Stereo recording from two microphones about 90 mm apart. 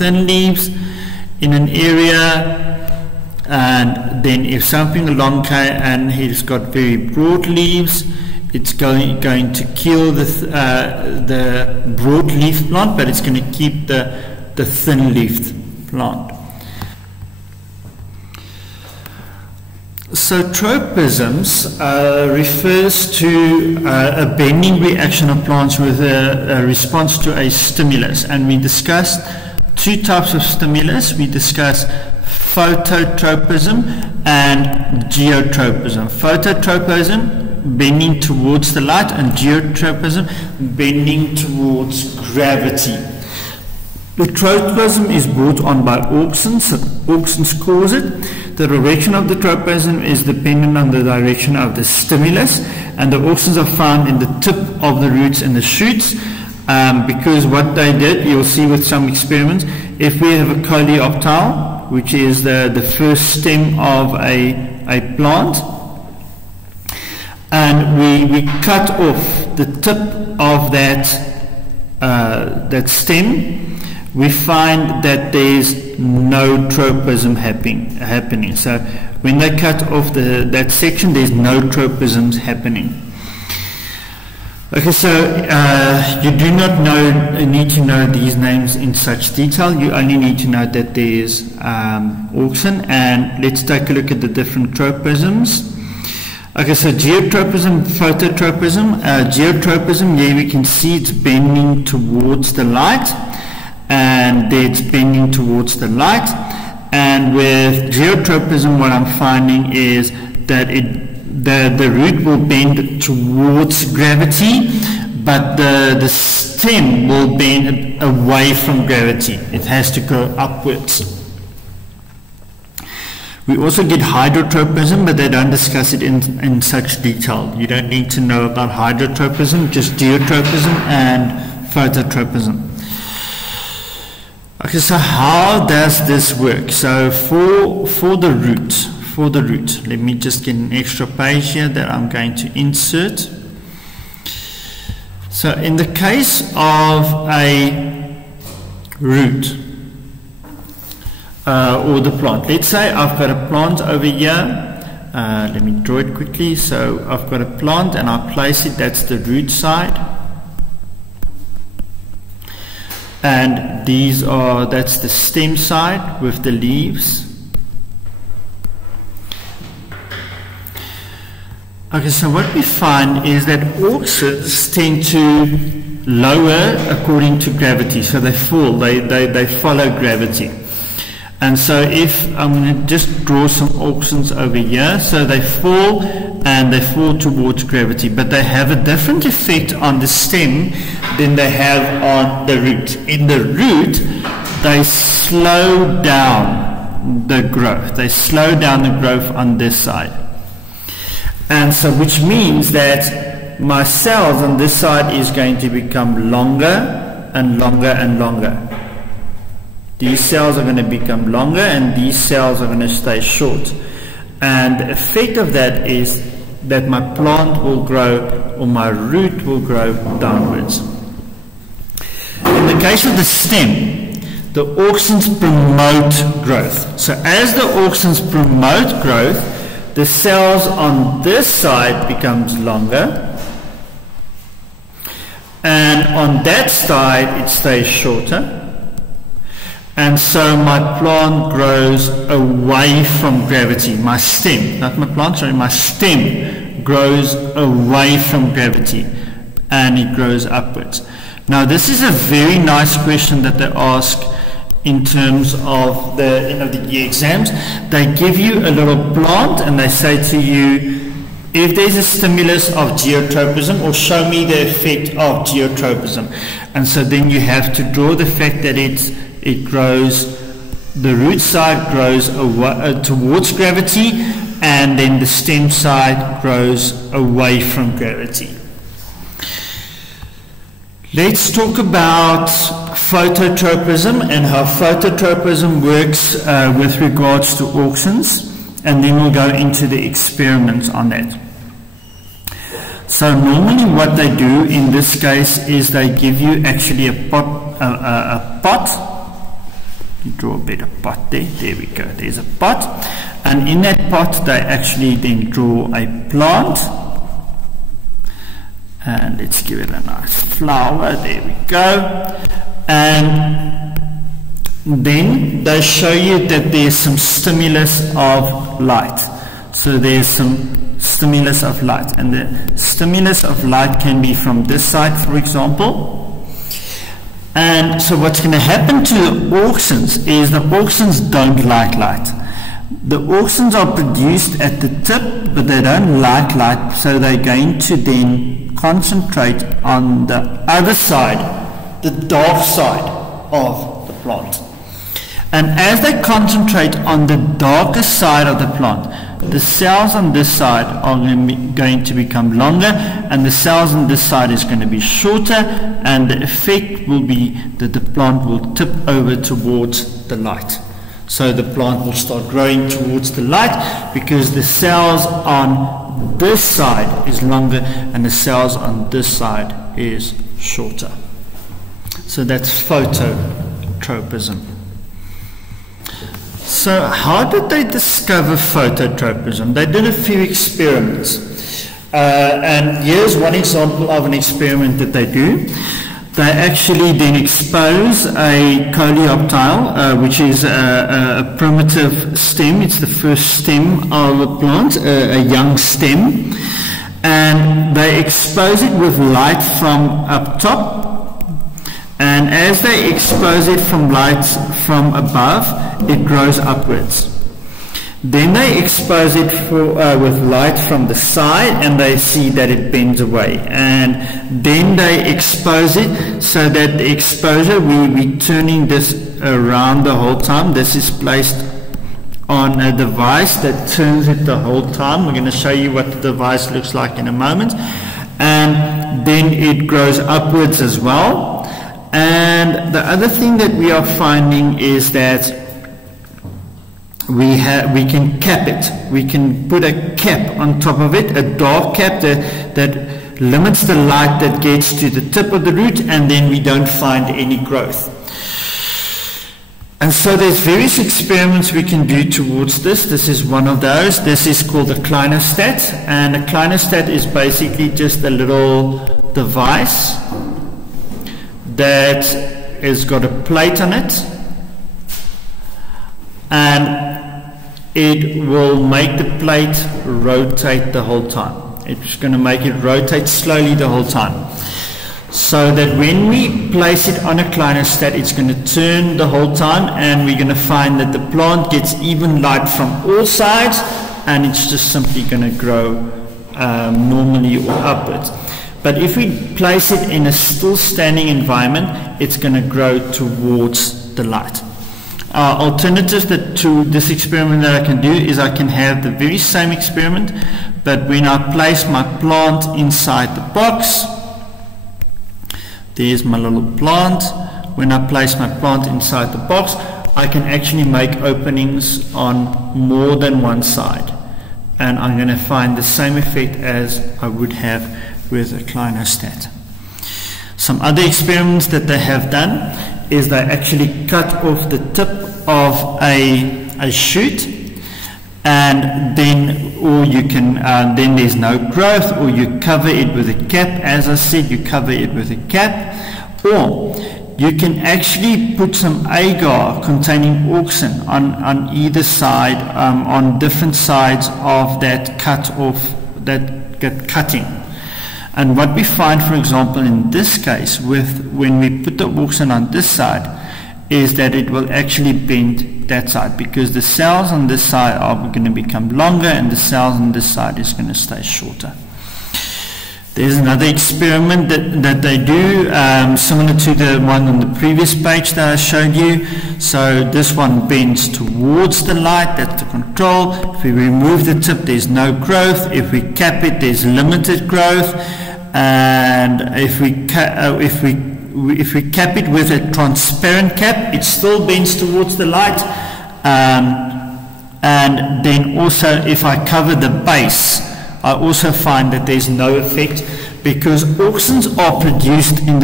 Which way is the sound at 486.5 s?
15° right (ahead or behind).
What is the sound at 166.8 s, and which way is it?
Speech, 15° right (ahead or behind).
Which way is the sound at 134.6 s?
5° right (ahead or behind).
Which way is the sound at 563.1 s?
5° right (ahead or behind).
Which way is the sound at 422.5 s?
15° right (ahead or behind).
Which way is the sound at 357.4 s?
10° right (ahead or behind).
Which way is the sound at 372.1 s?
5° right (ahead or behind).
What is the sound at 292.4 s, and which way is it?
A man's voice, 25° right (ahead or behind).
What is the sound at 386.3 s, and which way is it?
Speech, 15° right (ahead or behind).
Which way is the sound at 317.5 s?
15° right (ahead or behind).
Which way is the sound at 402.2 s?
15° right (ahead or behind).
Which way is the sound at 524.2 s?
20° right (ahead or behind).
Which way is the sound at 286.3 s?
15° right (ahead or behind).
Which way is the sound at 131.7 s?
Centre (ahead or behind).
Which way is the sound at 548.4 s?
10° right (ahead or behind).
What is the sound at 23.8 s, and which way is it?
A man's voice, 5° left (ahead or behind).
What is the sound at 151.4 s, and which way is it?
A man's voice, 15° right (ahead or behind).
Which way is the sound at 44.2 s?
25° right (ahead or behind).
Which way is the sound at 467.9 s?
15° right (ahead or behind).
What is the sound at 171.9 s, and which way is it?
A man's voice, 5° right (ahead or behind).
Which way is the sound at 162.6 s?
10° right (ahead or behind).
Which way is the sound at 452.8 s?
15° right (ahead or behind).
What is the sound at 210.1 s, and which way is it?
A man's voice, 20° right (ahead or behind).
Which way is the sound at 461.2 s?
10° right (ahead or behind).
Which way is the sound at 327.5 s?
15° right (ahead or behind).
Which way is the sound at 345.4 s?
5° right (ahead or behind).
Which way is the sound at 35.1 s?
10° right (ahead or behind).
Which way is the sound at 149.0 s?
Centre (ahead or behind).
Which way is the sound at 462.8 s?
15° right (ahead or behind).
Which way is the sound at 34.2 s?
5° right (ahead or behind).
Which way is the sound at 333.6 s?
25° right (ahead or behind).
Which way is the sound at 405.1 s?
20° right (ahead or behind).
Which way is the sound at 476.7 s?
15° right (ahead or behind).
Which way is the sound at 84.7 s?
10° right (ahead or behind).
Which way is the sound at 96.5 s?
10° right (ahead or behind).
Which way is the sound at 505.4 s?
5° right (ahead or behind).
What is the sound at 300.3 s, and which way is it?
A man's voice, 20° right (ahead or behind).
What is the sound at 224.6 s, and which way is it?
A man's voice, 10° right (ahead or behind).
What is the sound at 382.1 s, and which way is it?
A man's voice, centre (ahead or behind).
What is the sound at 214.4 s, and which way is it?
A man's voice, 20° right (ahead or behind).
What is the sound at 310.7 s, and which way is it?
Speech, 20° right (ahead or behind).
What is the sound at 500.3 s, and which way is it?
A man's voice, 10° right (ahead or behind).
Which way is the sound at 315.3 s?
5° right (ahead or behind).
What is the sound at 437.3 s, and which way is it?
A man's voice, 10° right (ahead or behind).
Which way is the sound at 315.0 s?
15° right (ahead or behind).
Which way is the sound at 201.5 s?
15° right (ahead or behind).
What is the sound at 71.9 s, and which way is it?
Mantra, 15° right (ahead or behind).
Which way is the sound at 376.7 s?
5° right (ahead or behind).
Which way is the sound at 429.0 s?
15° right (ahead or behind).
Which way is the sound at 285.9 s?
Centre (ahead or behind).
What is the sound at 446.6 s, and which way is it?
Speech, 5° left (ahead or behind).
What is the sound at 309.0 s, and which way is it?
Speech, 15° right (ahead or behind).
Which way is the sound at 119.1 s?
5° right (ahead or behind).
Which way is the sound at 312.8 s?
15° right (ahead or behind).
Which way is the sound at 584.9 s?
20° left (ahead or behind).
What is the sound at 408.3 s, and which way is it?
A man's voice, 15° right (ahead or behind).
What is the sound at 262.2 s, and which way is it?
A man's voice, 15° right (ahead or behind).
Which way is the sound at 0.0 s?
Centre (ahead or behind).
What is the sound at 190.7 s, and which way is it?
A man's voice, centre (ahead or behind).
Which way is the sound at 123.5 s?
5° right (ahead or behind).